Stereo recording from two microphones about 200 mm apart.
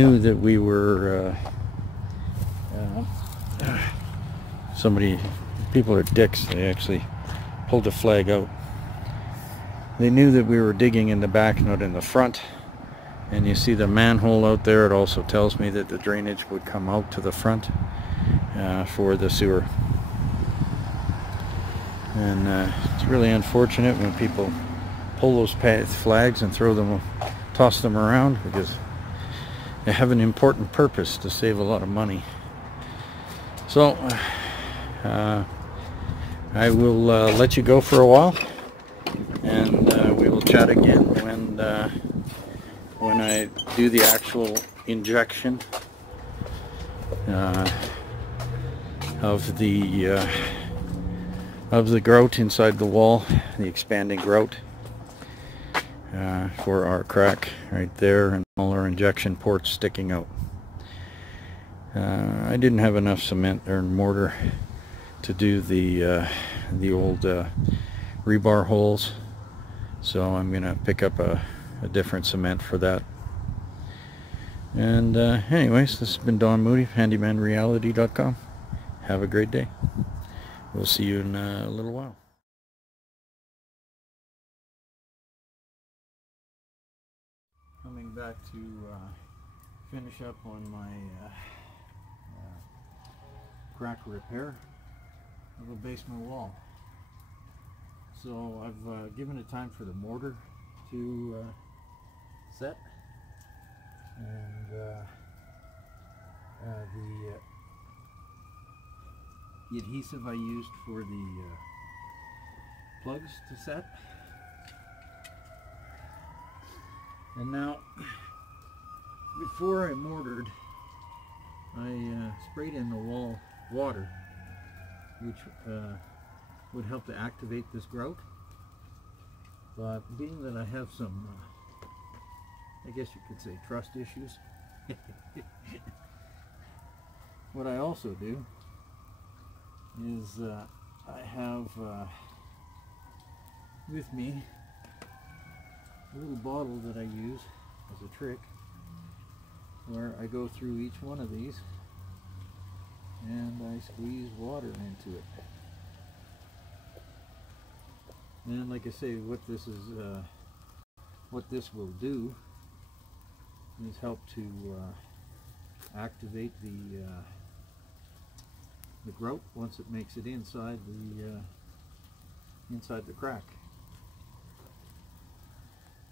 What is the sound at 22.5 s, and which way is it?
Speech, centre (ahead or behind).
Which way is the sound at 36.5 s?
5° left (ahead or behind).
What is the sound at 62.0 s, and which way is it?
Speech, 15° left (ahead or behind).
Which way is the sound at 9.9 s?
15° right (ahead or behind).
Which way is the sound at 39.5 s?
Centre (ahead or behind).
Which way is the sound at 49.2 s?
5° left (ahead or behind).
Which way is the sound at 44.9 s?
Centre (ahead or behind).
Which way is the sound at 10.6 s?
Centre (ahead or behind).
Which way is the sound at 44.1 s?
Centre (ahead or behind).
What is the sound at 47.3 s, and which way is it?
Speech, 10° left (ahead or behind).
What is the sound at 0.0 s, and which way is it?
Speech, 25° left (ahead or behind).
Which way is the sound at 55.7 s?
Centre (ahead or behind).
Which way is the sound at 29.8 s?
Centre (ahead or behind).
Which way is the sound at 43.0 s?
Centre (ahead or behind).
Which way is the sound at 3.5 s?
35° left (ahead or behind).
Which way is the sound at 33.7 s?
Centre (ahead or behind).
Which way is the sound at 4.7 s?
10° left (ahead or behind).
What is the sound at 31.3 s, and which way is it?
Speech, 5° right (ahead or behind).